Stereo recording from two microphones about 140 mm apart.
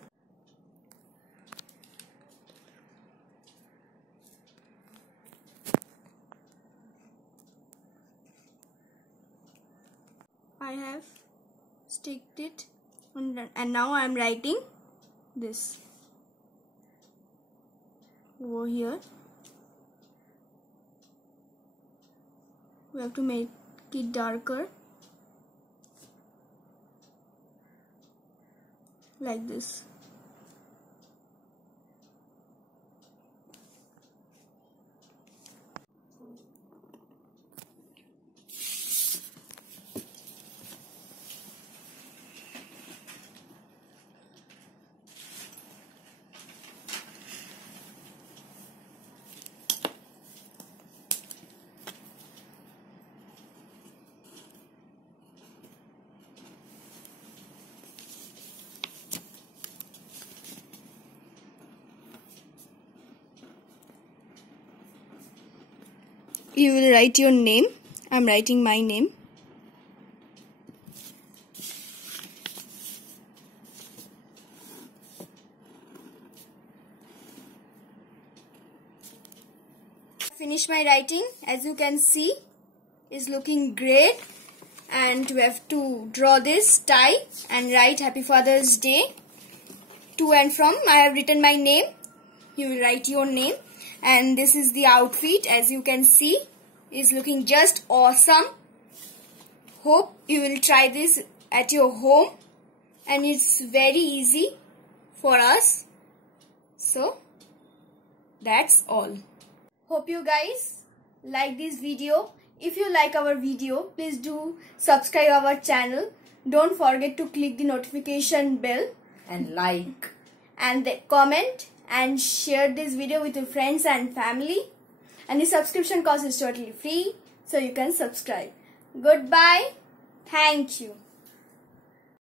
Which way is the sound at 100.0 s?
90° left.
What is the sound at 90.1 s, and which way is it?
A woman's voice, 90° left.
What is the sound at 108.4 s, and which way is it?
A woman's voice, 90° left.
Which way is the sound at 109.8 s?
5° right (ahead or behind).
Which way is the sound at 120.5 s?
10° right (ahead or behind).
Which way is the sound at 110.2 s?
Centre (ahead or behind).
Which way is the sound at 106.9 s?
90° left.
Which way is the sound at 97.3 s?
90° left.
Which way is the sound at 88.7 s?
90° left.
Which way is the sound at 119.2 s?
15° left (ahead or behind).